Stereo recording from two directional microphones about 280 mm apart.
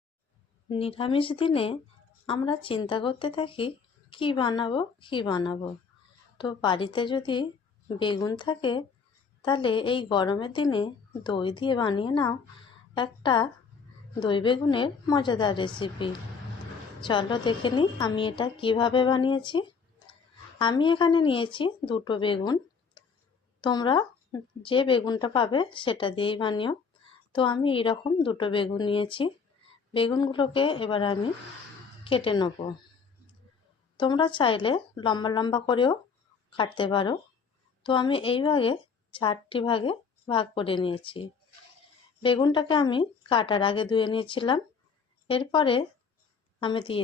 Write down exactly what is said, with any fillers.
নিরামিষ দিনে আমরা চিন্তা করতে থাকি কি বানাবো কি বানাবো। তো বাড়িতে যদি বেগুন থাকে তাহলে এই গরমের দিনে দই দিয়ে বানিয়ে নাও একটা দই বেগুনের মজাদার রেসিপি। চলো দেখে নিই আমি এটা কিভাবে বানিয়েছি। আমি এখানে নিয়েছি দুটো বেগুন, তোমরা যে বেগুনটা পাবে সেটা দিয়েই বানিও। তো আমি এইরকম দুটো বেগুন নিয়েছি। বেগুনগুলোকে এবার আমি কেটে নেব। তোমরা চাইলে লম্বা লম্বা করেও কাটতে পারো। তো আমি এই ভাগে চারটি ভাগে ভাগ করে নিয়েছি। বেগুনটাকে আমি কাটার আগে ধুয়ে নিয়েছিলাম। এরপরে আমি দিয়ে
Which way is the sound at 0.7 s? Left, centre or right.
Centre.